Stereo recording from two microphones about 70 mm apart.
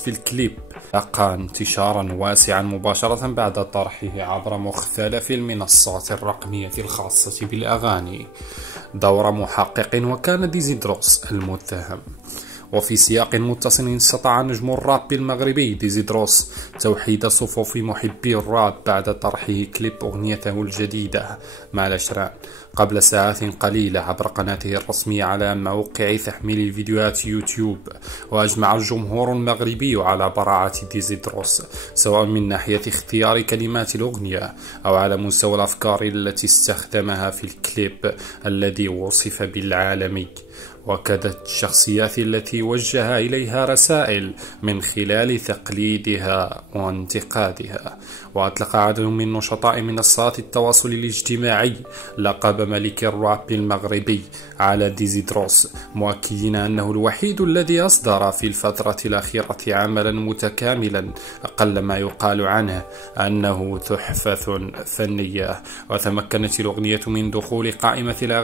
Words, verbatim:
في الكليب لقى انتشارا واسعا مباشرة بعد طرحه عبر مختلف المنصات الرقمية الخاصة بالأغاني دور محقق وكان ديزيدروس المتهم. وفي سياق متصل استطاع نجم الراب المغربي ديزيدروس توحيد صفوف محبي الراب بعد طرحه كليب أغنيته الجديدة مالشران قبل ساعات قليلة عبر قناته الرسمية على موقع تحميل فيديوهات يوتيوب. وأجمع الجمهور المغربي على براعة ديزيدروس سواء من ناحية اختيار كلمات الأغنية أو على مستوى الأفكار التي استخدمها في الكليب الذي وصف بالعالمي. وكادت الشخصيات التي وجه إليها رسائل من خلال تقليدها وانتقادها. وأطلق عدد من نشطاء منصات التواصل الاجتماعي لقب ملك الراب المغربي على ديزيدروس مؤكدين أنه الوحيد الذي أصدر في الفترة الأخيرة عملا متكاملا أقل ما يقال عنه أنه تحفة فنية. وتمكنت الأغنية من دخول قائمة الأغاني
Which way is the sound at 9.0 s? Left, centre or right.
Right.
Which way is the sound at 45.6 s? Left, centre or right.
Right.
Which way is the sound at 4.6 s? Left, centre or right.
Right.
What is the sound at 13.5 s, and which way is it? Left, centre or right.
Speech, right.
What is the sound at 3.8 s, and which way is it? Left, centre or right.
Speech, right.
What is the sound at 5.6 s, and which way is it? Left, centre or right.
Speech, right.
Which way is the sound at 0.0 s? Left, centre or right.
Right.